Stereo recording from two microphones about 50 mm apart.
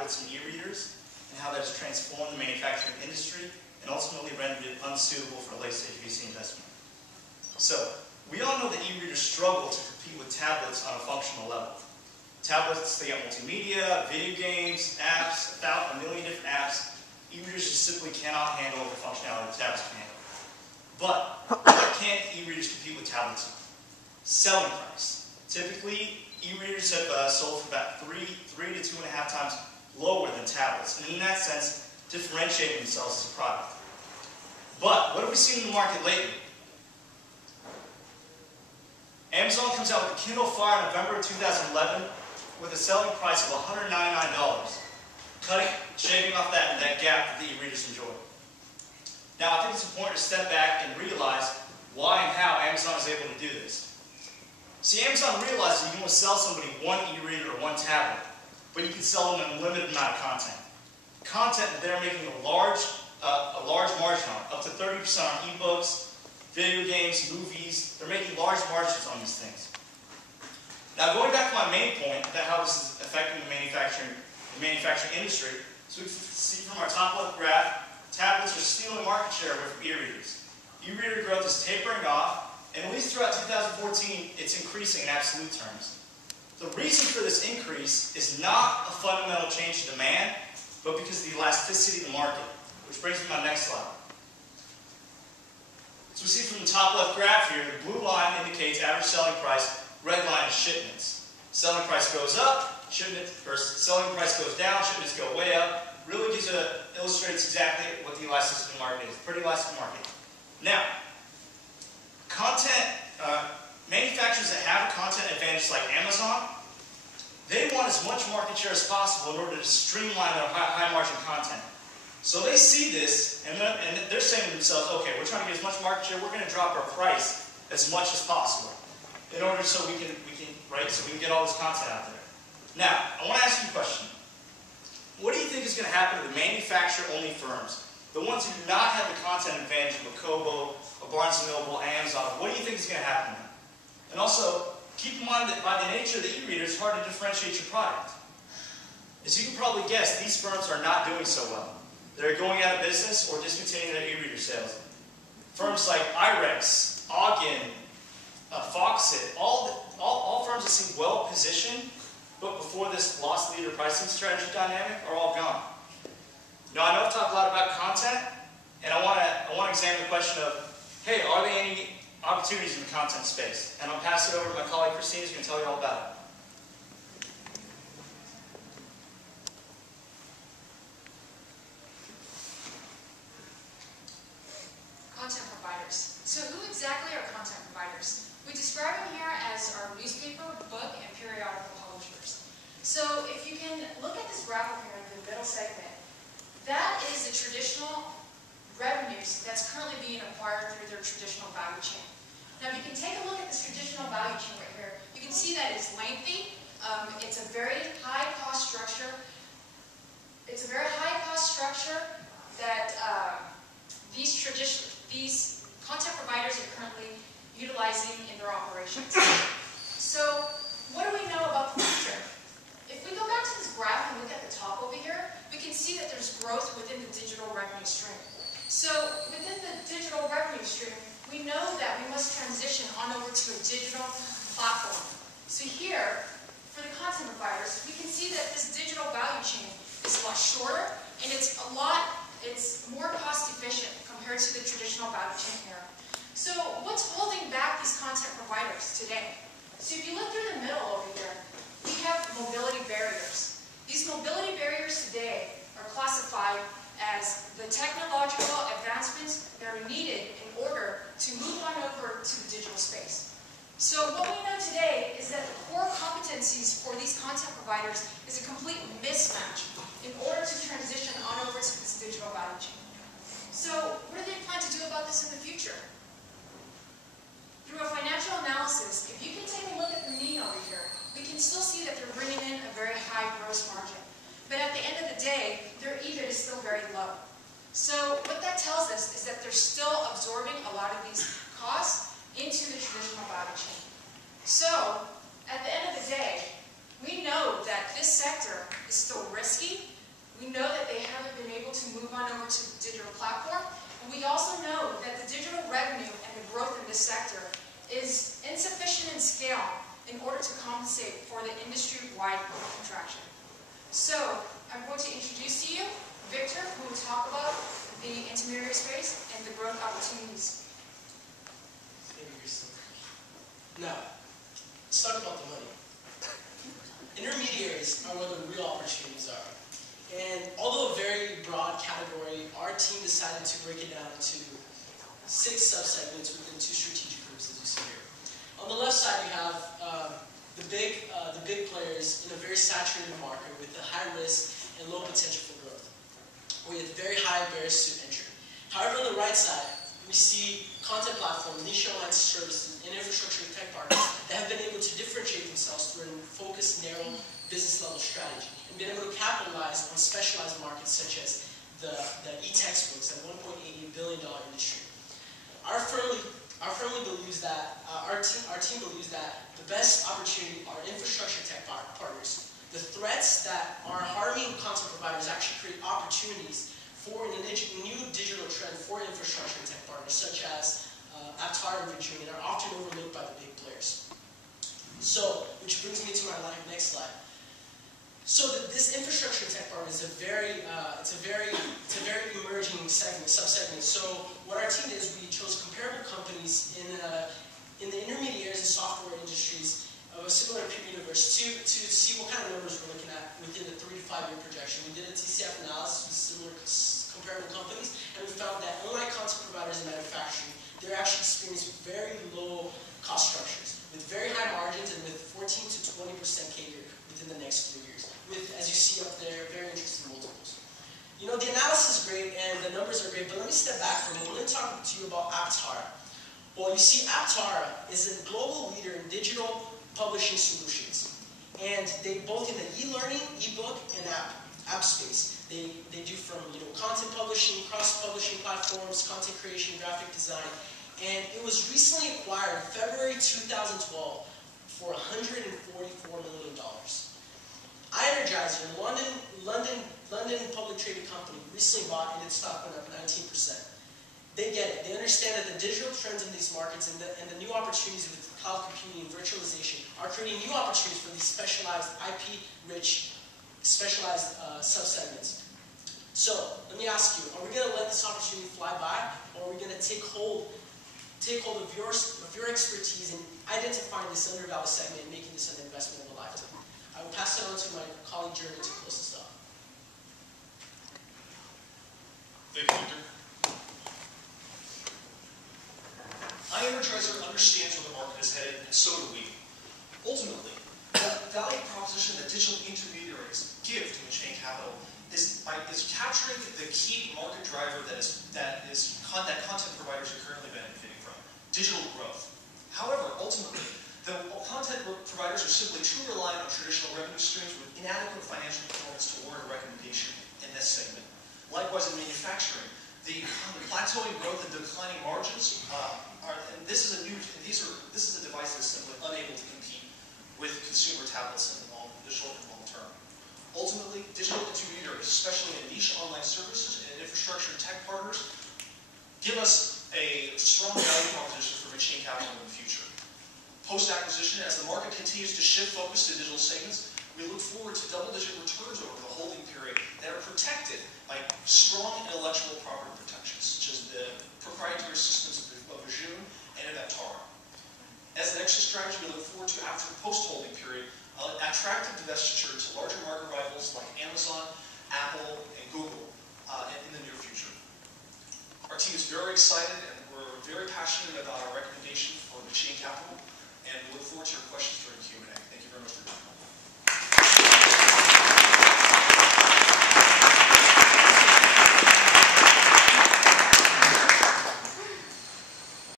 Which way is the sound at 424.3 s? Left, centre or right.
Centre.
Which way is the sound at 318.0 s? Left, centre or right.
Centre.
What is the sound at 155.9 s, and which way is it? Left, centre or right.
A man's voice, centre.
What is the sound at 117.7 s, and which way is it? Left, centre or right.
Speech, centre.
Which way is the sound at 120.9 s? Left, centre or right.
Centre.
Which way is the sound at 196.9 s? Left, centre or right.
Centre.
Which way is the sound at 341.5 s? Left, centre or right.
Centre.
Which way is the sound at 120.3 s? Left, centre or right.
Centre.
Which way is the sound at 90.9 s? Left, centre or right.
Centre.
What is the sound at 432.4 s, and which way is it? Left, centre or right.
A man's voice, centre.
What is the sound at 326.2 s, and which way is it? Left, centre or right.
Dog, left.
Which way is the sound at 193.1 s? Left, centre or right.
Centre.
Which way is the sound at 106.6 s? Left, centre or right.
Left.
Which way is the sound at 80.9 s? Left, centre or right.
Centre.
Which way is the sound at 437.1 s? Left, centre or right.
Centre.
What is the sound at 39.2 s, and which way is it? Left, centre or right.
A man's voice, centre.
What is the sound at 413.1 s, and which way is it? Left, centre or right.
A man's voice, centre.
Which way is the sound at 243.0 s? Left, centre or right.
Centre.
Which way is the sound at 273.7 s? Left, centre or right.
Centre.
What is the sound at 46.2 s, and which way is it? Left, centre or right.
Speech, centre.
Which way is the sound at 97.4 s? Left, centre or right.
Centre.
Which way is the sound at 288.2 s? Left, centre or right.
Centre.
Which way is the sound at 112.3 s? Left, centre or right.
Centre.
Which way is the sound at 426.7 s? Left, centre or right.
Centre.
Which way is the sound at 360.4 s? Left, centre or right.
Centre.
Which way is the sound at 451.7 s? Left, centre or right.
Centre.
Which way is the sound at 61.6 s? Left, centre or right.
Centre.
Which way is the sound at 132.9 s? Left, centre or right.
Centre.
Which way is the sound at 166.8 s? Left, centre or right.
Centre.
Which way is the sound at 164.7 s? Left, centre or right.
Centre.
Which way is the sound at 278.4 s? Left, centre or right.
Centre.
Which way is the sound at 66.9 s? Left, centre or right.
Centre.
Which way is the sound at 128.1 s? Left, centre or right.
Centre.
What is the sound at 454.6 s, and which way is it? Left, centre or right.
A man's voice, centre.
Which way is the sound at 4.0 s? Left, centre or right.
Centre.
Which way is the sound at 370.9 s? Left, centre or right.
Centre.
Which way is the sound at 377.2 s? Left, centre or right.
Centre.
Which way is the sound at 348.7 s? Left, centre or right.
Centre.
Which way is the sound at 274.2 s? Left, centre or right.
Centre.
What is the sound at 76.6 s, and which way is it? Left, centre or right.
A man's voice, centre.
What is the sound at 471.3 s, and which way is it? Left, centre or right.
A man's voice, centre.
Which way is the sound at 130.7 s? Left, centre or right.
Centre.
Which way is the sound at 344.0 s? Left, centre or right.
Centre.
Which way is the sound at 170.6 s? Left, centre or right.
Centre.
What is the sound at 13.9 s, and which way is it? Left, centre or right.
Speech, centre.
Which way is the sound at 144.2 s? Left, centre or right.
Centre.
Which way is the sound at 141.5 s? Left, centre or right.
Centre.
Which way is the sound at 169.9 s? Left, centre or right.
Centre.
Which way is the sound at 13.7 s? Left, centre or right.
Left.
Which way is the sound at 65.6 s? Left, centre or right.
Left.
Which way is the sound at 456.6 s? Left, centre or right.
Centre.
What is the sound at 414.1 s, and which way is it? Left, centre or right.
Speech, centre.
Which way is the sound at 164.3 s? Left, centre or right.
Centre.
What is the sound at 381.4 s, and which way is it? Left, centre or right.
A man's voice, centre.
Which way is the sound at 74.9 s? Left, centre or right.
Centre.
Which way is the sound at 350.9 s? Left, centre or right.
Centre.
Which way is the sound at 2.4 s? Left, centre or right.
Centre.